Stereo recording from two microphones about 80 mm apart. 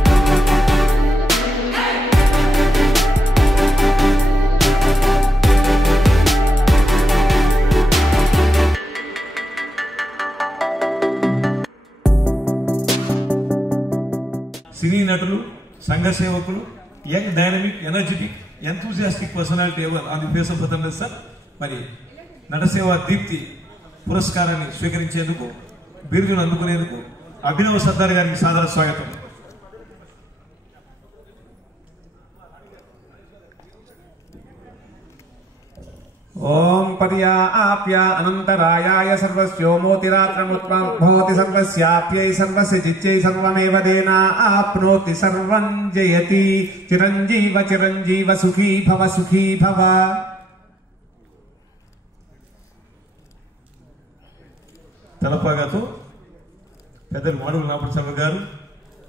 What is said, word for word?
సినీ నటులు, సంఘ సేవకులు, young dynamic energetic enthusiastic personality ever on the face of the earth sir. మరి నటసేవ దీప్తి పురస్కారాన్ని స్వీకరించేందుకు, బిరుదును అందుకునేందుకు అభినవ్ సర్దార్ గారికి సాదర స్వాగతం. ఓం పర్యాప్య అనంతరాయాయ సర్వస్యోమోతిరాత్రముత్వం భవతి సర్వస్యాప్యై సర్వస్య చిచ్చై సర్వమేవ దేనా ఆప్నోతి సర్వం జయతి. చిరంజీవ చిరంజీవ సుఖీ భవ సుఖీ భవ. తలపాగాతో పెద్దలు మాడుగుల నాపటి సంఘ గారు,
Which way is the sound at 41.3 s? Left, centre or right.
Right.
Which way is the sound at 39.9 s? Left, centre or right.
Left.